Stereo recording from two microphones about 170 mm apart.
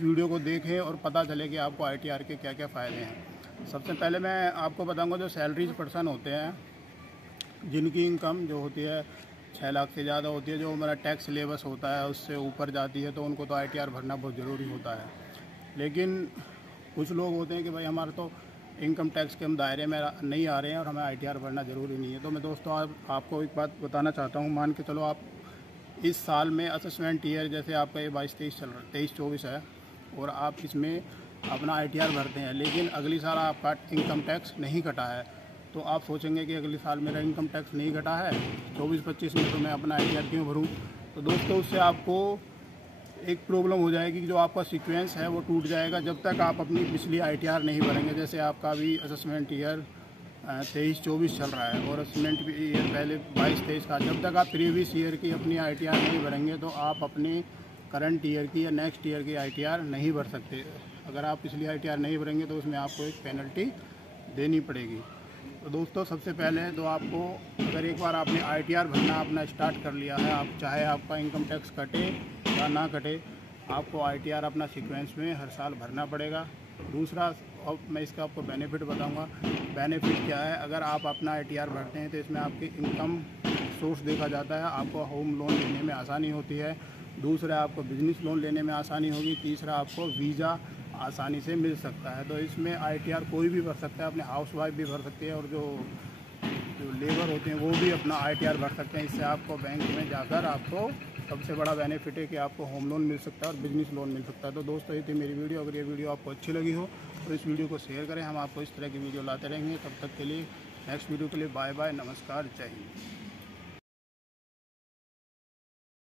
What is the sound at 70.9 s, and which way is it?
Speech, 20° right (ahead or behind).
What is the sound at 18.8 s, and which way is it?
A man's voice, 5° right (ahead or behind).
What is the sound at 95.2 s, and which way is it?
Speech, 15° right (ahead or behind).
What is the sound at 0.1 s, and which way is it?
A man's voice, 5° right (ahead or behind).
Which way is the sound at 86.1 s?
20° right (ahead or behind).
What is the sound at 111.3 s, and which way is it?
Speech, 15° right (ahead or behind).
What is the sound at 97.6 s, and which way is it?
Speech, 10° right (ahead or behind).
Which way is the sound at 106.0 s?
Centre (ahead or behind).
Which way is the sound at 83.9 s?
5° right (ahead or behind).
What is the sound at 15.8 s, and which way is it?
A man's voice, 5° right (ahead or behind).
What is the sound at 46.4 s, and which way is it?
Speech, 5° right (ahead or behind).